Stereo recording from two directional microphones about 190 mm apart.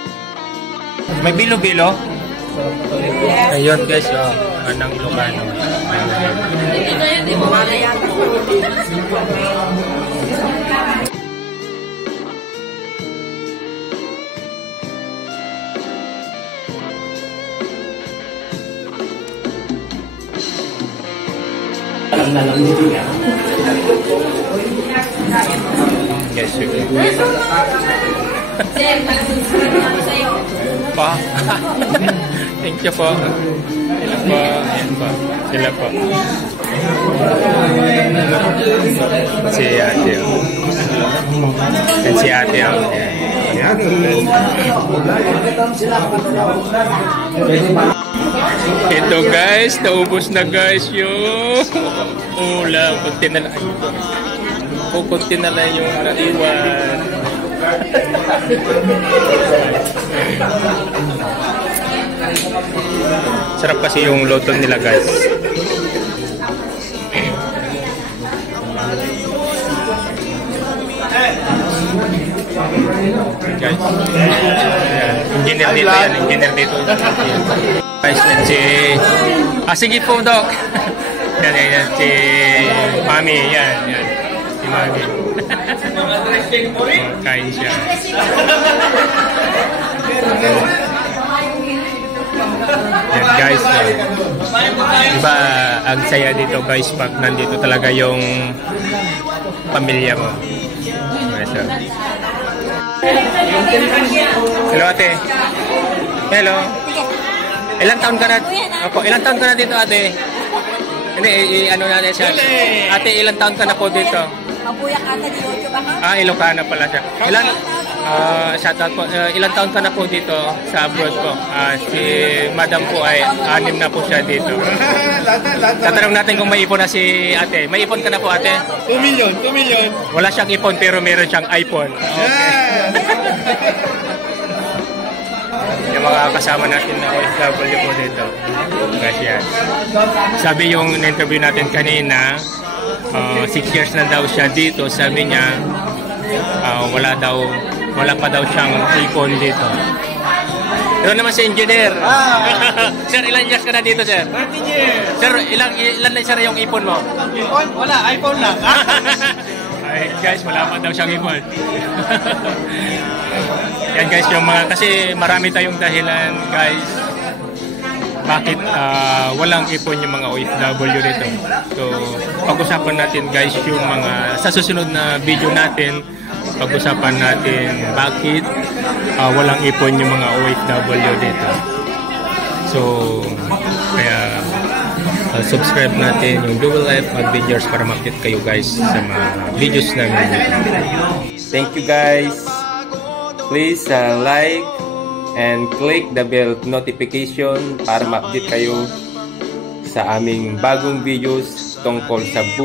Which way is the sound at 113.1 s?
25° left (ahead or behind).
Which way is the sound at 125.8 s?
5° left (ahead or behind).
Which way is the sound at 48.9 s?
Centre (ahead or behind).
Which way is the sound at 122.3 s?
5° left (ahead or behind).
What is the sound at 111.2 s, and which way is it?
Music, 20° left (ahead or behind).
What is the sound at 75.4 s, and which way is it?
Speech, centre (ahead or behind).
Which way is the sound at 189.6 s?
Centre (ahead or behind).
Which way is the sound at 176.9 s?
Centre (ahead or behind).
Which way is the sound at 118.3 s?
10° left (ahead or behind).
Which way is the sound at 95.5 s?
5° left (ahead or behind).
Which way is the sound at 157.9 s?
Centre (ahead or behind).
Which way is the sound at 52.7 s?
10° right (ahead or behind).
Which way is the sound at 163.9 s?
Centre (ahead or behind).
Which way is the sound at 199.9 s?
5° right (ahead or behind).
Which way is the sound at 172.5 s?
Centre (ahead or behind).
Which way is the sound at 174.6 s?
Centre (ahead or behind).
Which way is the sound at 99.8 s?
Centre (ahead or behind).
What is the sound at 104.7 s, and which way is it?
Speech, 15° left (ahead or behind).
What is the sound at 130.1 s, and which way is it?
A man's voice, centre (ahead or behind).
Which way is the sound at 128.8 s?
50° left (ahead or behind).